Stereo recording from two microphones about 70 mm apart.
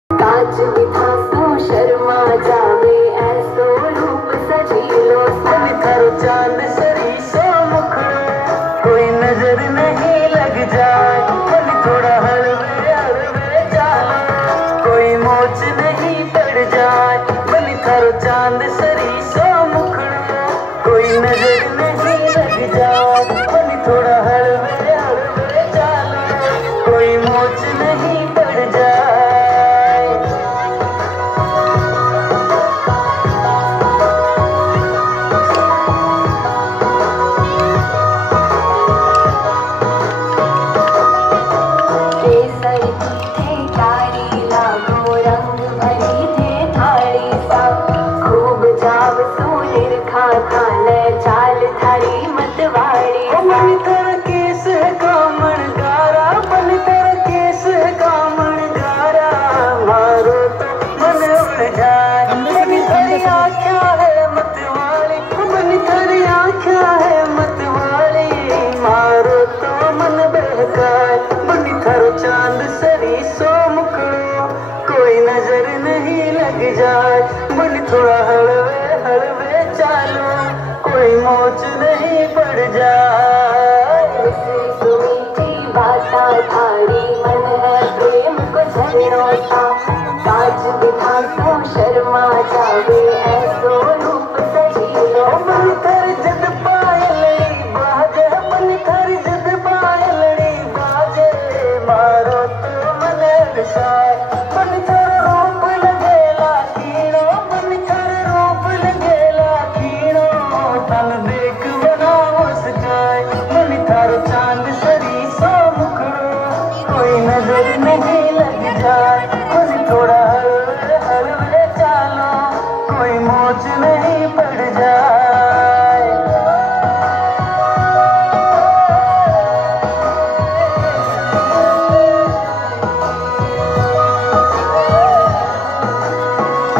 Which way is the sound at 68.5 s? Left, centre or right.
Centre.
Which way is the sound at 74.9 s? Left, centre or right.
Right.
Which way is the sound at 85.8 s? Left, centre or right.
Right.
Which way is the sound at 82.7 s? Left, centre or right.
Right.